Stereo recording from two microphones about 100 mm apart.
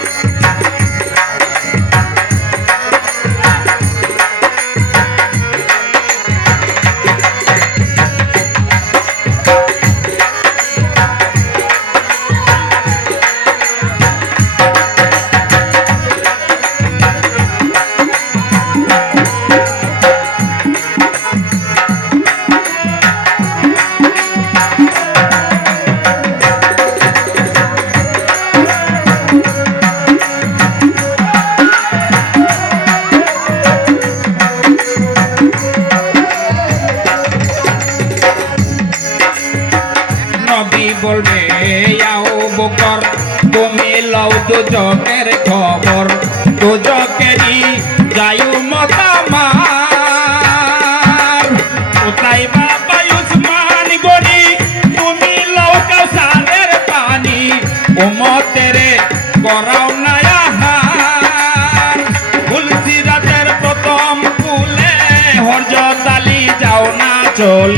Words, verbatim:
বলবে আও বকর তুমি লও দুজকের খবর দুজকেরই যায়ু মতামার কোথায় বাবা উসমান গনি তুমি লও কাউসারের পানি উম্মতের করাও না আহার ফুলসিরাতের প্রথম ফুলে হযরত আলী যাও না চলে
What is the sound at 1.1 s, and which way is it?
Music, 40° left (ahead or behind).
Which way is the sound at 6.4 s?
55° left (ahead or behind).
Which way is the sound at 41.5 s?
15° right (ahead or behind).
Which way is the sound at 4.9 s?
45° left (ahead or behind).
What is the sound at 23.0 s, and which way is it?
Music, 45° left (ahead or behind).